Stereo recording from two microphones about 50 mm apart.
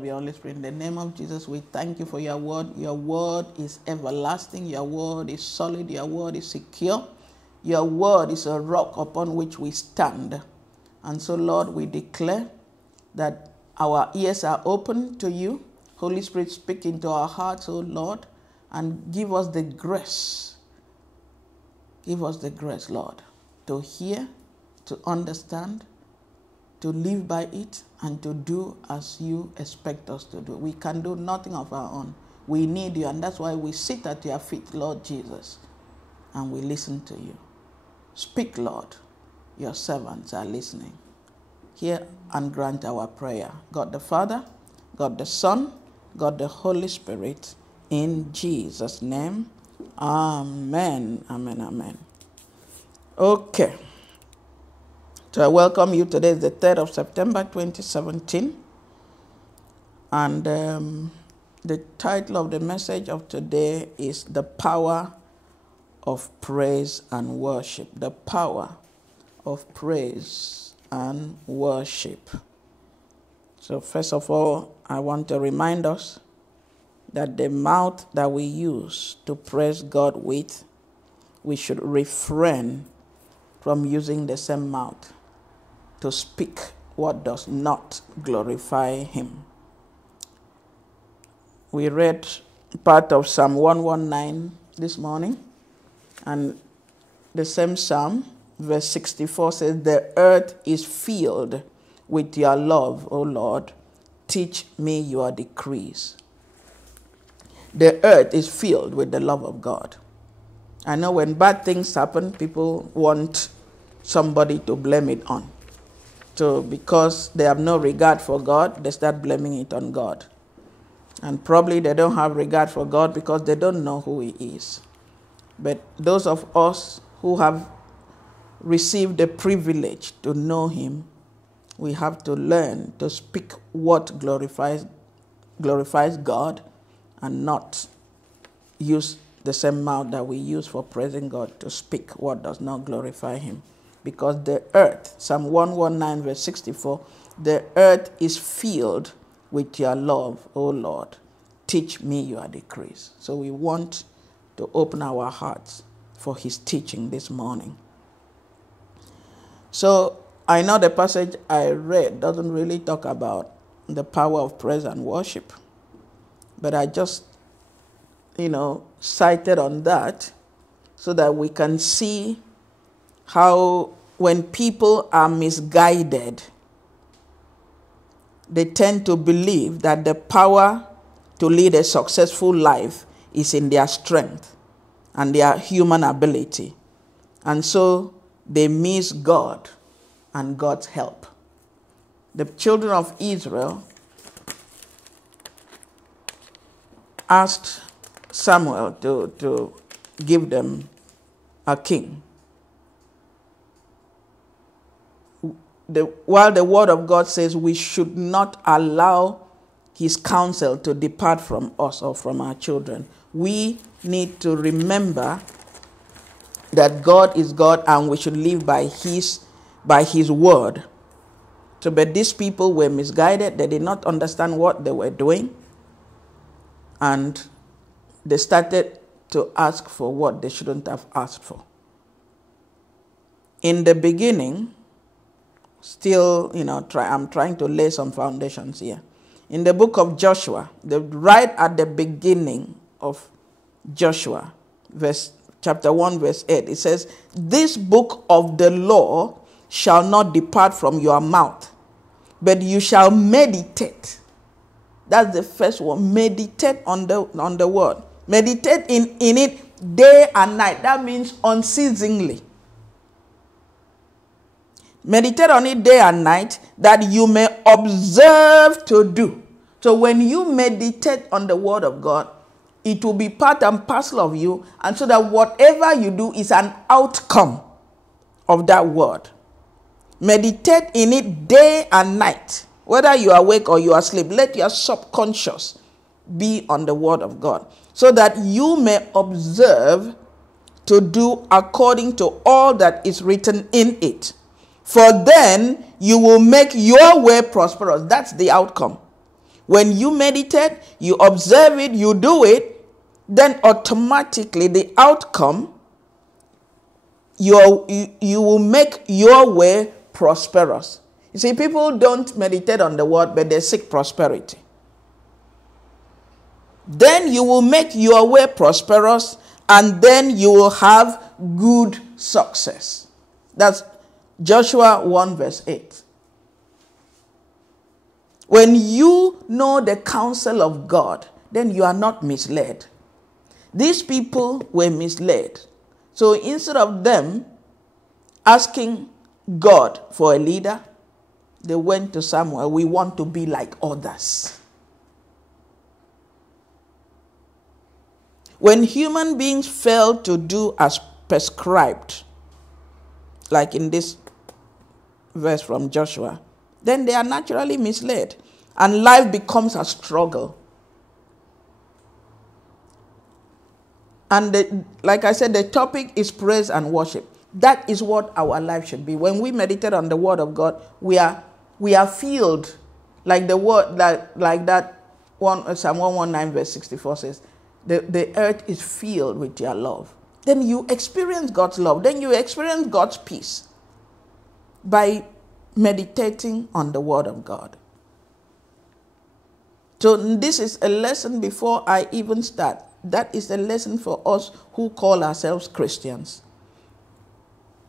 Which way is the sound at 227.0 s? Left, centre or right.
Right.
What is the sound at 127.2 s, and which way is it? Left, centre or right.
A man's voice, right.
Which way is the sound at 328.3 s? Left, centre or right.
Centre.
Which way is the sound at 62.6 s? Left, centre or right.
Centre.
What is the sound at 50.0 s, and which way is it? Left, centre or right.
Speech, right.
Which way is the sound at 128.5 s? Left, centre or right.
Centre.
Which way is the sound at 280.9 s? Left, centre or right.
Centre.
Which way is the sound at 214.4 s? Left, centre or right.
Centre.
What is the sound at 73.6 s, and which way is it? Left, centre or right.
Speech, centre.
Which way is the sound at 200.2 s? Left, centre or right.
Centre.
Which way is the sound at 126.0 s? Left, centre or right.
Centre.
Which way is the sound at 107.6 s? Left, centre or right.
Centre.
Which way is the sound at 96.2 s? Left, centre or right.
Centre.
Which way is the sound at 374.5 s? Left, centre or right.
Centre.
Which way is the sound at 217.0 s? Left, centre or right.
Right.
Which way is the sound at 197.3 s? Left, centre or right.
Centre.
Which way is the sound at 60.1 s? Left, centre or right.
Centre.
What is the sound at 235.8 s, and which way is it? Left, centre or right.
Speech, centre.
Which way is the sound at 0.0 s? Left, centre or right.
Centre.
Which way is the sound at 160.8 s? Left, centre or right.
Right.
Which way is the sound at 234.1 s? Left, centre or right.
Centre.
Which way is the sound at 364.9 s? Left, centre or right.
Centre.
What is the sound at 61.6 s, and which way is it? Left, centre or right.
Speech, centre.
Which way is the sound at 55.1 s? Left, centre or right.
Centre.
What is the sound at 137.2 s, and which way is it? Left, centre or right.
A man's voice, centre.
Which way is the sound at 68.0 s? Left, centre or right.
Right.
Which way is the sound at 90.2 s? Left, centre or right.
Centre.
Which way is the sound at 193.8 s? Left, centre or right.
Left.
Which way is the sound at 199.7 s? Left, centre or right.
Left.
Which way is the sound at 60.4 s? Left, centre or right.
Right.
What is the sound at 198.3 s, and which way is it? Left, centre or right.
Speech, centre.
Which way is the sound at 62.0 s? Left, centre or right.
Right.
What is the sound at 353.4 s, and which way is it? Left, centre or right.
Speech, centre.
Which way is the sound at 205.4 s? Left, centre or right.
Centre.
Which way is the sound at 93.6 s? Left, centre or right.
Centre.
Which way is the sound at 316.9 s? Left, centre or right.
Centre.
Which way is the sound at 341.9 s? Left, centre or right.
Right.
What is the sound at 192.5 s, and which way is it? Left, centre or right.
Speech, centre.